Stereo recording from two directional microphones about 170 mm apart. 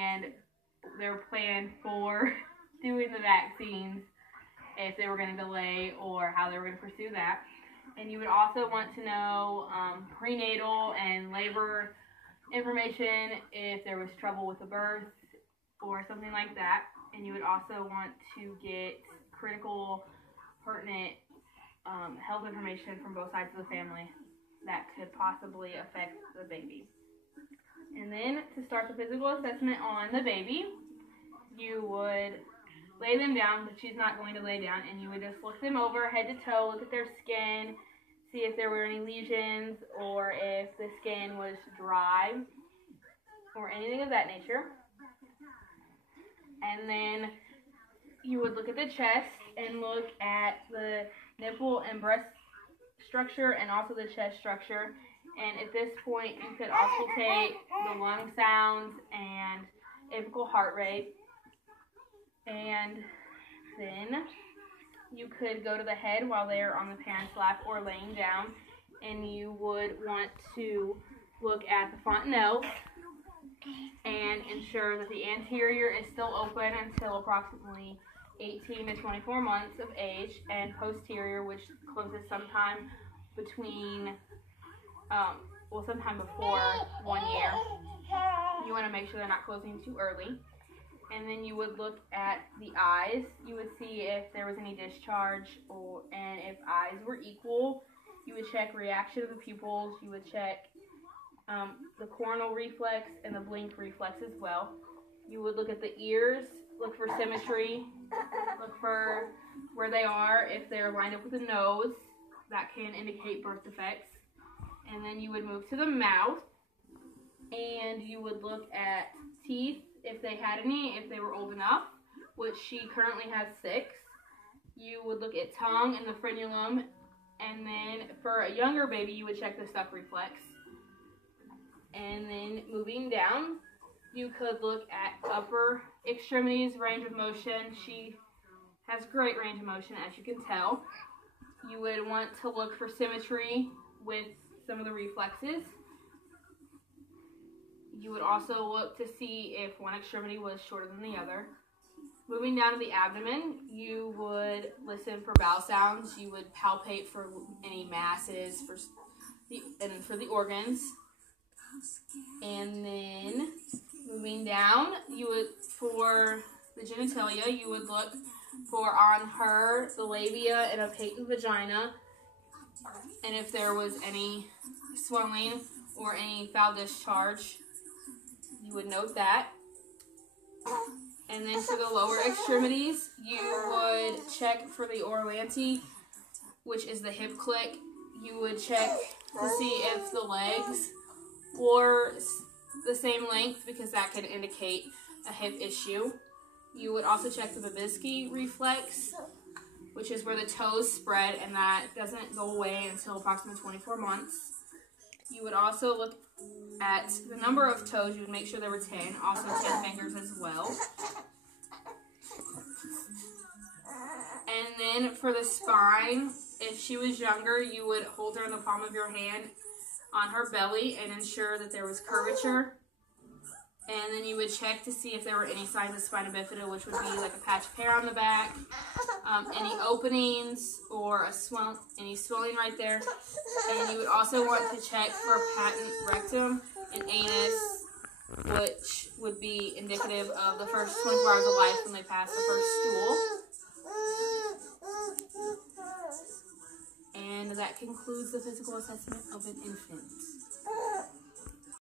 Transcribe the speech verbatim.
and their plan for doing the vaccines, if they were going to delay or how they were going to pursue that. And you would also want to know um, prenatal and labor information if there was trouble with the birth or something like that. And you would also want to get critical, pertinent um, health information from both sides of the family that could possibly affect the baby. And then to start the physical assessment on the baby, you would lay them down, but she's not going to lay down, and you would just look them over head to toe, look at their skin, see if there were any lesions or if the skin was dry or anything of that nature. And then you would look at the chest and look at the nipple and breast structure and also the chest structure. And at this point, you could also take the lung sounds and apical heart rate. And then you could go to the head while they're on the parent's lap or laying down, and you would want to look at the fontanelle and ensure that the anterior is still open until approximately eighteen to twenty-four months of age, and posterior, which closes sometime between, um, well, sometime before one year. You want to make sure they're not closing too early. And then you would look at the eyes. You would see if there was any discharge, or and if eyes were equal. You would check reaction of the pupils. You would check um, the coronal reflex and the blink reflex as well. You would look at the ears, look for symmetry, look for where they are. If they're lined up with the nose, that can indicate birth defects. And then you would move to the mouth, and you would look at teeth, if they had any, if they were old enough, which she currently has six. You would look at tongue and the frenulum, and then for a younger baby, you would check the suck reflex. And then moving down, you could look at upper extremities, range of motion. She has great range of motion, as you can tell. You would want to look for symmetry with some of the reflexes. You would also look to see if one extremity was shorter than the other. Moving down to the abdomen, you would listen for bowel sounds. You would palpate for any masses for the, and for the organs. And then moving down, you would, for the genitalia, you would look for on her the labia and a patent vagina, and if there was any swelling or any foul discharge. You would note that. And then for the lower extremities, you would check for the Orlanti, which is the hip click. You would check to see if the legs were the same length, because that can indicate a hip issue. You would also check the Babinski reflex, which is where the toes spread, and that doesn't go away until approximately twenty-four months. You would also look at the number of toes. You would make sure there were ten, also ten fingers as well. And then for the spine, if she was younger, you would hold her in the palm of your hand on her belly and ensure that there was curvature. And then you would check to see if there were any signs of spina bifida, which would be like a patch of hair on the back, um, any openings, or a swell, any swelling right there. And you would also want to check for patent rectum and anus, which would be indicative of the first twenty-four hours of life when they pass the first stool. And that concludes the physical assessment of an infant.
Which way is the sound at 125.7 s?
15° right (ahead or behind).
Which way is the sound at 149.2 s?
20° right (ahead or behind).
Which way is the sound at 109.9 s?
30° right (ahead or behind).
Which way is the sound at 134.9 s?
25° right (ahead or behind).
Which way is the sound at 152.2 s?
20° right (ahead or behind).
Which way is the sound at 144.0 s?
30° right (ahead or behind).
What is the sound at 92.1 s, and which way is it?
Speech, 15° right (ahead or behind).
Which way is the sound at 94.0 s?
15° right (ahead or behind).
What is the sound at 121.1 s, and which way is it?
A woman's voice, 20° right (ahead or behind).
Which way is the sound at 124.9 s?
30° right (ahead or behind).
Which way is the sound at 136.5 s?
15° right (ahead or behind).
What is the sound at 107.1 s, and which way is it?
Speech, 15° right (ahead or behind).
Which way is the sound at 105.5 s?
30° right (ahead or behind).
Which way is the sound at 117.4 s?
20° right (ahead or behind).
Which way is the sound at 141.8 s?
20° right (ahead or behind).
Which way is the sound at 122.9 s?
25° right (ahead or behind).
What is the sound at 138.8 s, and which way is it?
A woman's voice, 20° right (ahead or behind).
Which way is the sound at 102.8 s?
25° right (ahead or behind).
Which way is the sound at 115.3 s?
20° right (ahead or behind).